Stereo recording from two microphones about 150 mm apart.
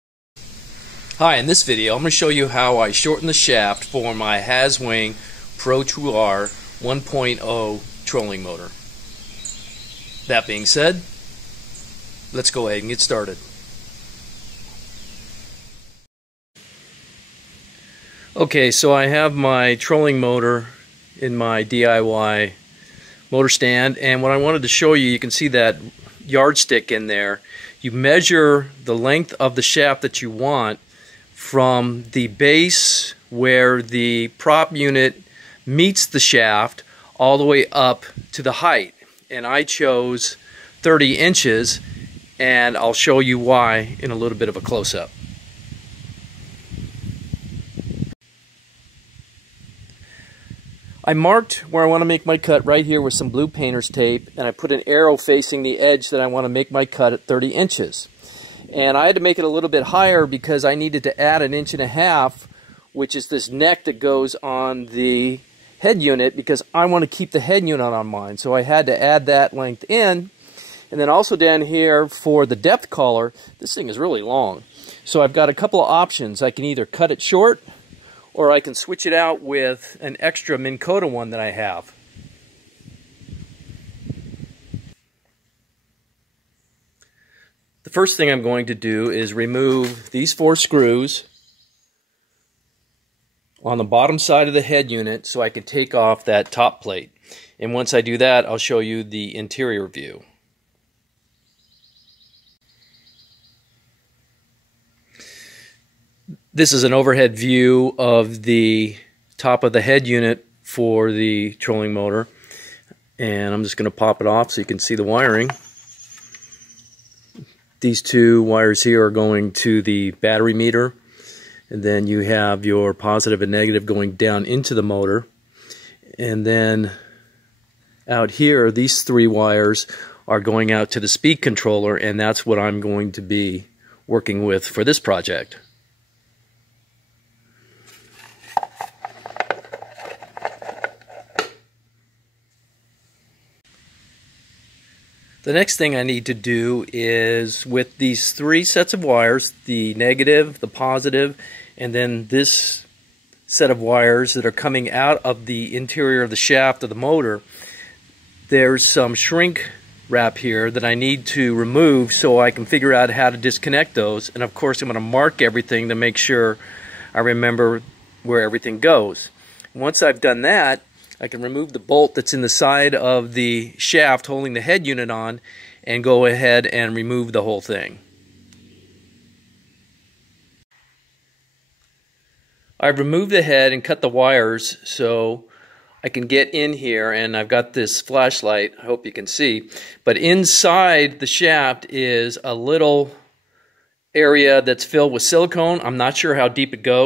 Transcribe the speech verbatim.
Hi, in this video I'm going to show you how I shorten the shaft for my Haswing Pro two R one point oh trolling motor. That being said, let's go ahead and get started. Okay, so I have my trolling motor in my D I Y motor stand, and what I wanted to show you, you can see that yardstick in there. You measure the length of the shaft that you want from the base where the prop unit meets the shaft all the way up to the height, and I chose thirty inches, and I'll show you why in a little bit of a close-up. I marked where I want to make my cut right here with some blue painter's tape, and I put an arrow facing the edge that I want to make my cut at thirty inches. And I had to make it a little bit higher because I needed to add an inch and a half, which is this neck that goes on the head unit, because I want to keep the head unit on mine. So I had to add that length in. And then also down here for the depth collar, this thing is really long. So I've got a couple of options. I can either cut it short, or I can switch it out with an extra Minn Kota one that I have. The first thing I'm going to do is remove these four screws on the bottom side of the head unit so I can take off that top plate. And once I do that, I'll show you the interior view. This is an overhead view of the top of the head unit for the trolling motor, and I'm just going to pop it off so you can see the wiring. These two wires here are going to the battery meter, and then you have your positive and negative going down into the motor, and then out here these three wires are going out to the speed controller, and that's what I'm going to be working with for this project. The next thing I need to do is, with these three sets of wires, the negative, the positive, and then this set of wires that are coming out of the interior of the shaft of the motor, there's some shrink wrap here that I need to remove so I can figure out how to disconnect those. And of course I'm going to mark everything to make sure I remember where everything goes. Once I've done that, I can remove the bolt that's in the side of the shaft holding the head unit on and go ahead and remove the whole thing. I've removed the head and cut the wires so I can get in here, and I've got this flashlight, I hope you can see, but inside the shaft is a little area that's filled with silicone. I'm not sure how deep it goes.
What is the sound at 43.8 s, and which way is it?
Speech, centre (ahead or behind).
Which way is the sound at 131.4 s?
5° left (ahead or behind).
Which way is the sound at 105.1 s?
Centre (ahead or behind).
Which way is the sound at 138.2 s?
5° left (ahead or behind).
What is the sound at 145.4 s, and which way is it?
Speech, centre (ahead or behind).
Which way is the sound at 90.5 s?
40° right (ahead or behind).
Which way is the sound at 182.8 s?
Centre (ahead or behind).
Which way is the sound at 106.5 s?
Centre (ahead or behind).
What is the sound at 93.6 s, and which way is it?
Speech, 45° right (ahead or behind).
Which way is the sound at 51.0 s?
15° right (ahead or behind).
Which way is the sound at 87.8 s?
15° right (ahead or behind).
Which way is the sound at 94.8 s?
30° right (ahead or behind).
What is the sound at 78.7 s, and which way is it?
Speech, 20° right (ahead or behind).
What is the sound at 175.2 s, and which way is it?
Speech, 5° left (ahead or behind).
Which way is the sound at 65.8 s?
20° right (ahead or behind).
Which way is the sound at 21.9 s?
5° left (ahead or behind).